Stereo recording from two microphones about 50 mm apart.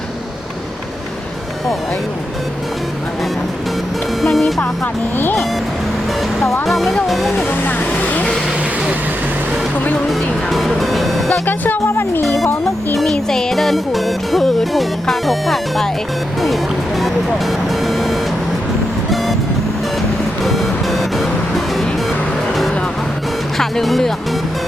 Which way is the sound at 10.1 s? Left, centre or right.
Centre.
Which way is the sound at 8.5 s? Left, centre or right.
Right.